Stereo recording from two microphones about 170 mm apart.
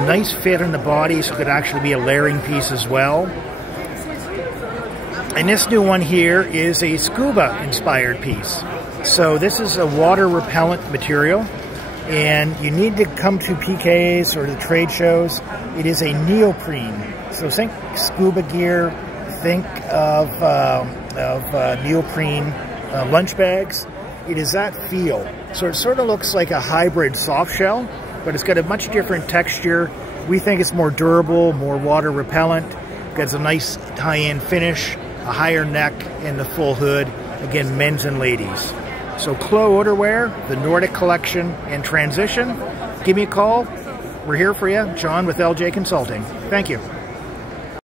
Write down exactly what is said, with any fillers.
Nice fit in the body, so it could actually be a layering piece as well. And this new one here is a scuba inspired piece. So this is a water repellent material, and you need to come to P Ks or the trade shows. It is a neoprene. So think scuba gear, think of, uh, of uh, neoprene uh, lunch bags. It is that feel. So it sort of looks like a hybrid soft shell, but it's got a much different texture. We think it's more durable, more water repellent. It has a nice high-end finish, a higher neck, and the full hood. Again, men's and ladies. So Clo Outerwear, the Nordic Collection, and Transition. Give me a call. We're here for you. John with L J Consulting. Thank you.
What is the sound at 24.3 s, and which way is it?
A man's voice, 20° left (ahead or behind).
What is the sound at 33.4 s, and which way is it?
A man's voice, centre (ahead or behind).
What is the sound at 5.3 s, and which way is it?
Speech, 5° left (ahead or behind).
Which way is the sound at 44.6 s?
5° left (ahead or behind).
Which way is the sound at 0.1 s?
5° left (ahead or behind).